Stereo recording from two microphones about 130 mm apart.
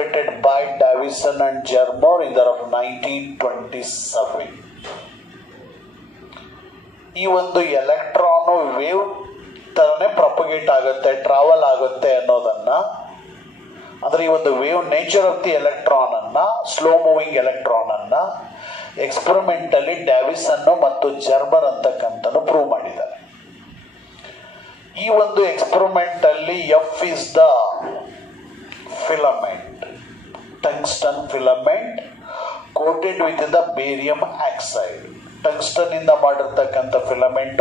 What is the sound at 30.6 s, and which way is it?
A man's voice, 40° left (ahead or behind).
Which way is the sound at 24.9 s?
45° left (ahead or behind).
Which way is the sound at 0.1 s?
45° left (ahead or behind).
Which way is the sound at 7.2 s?
40° left (ahead or behind).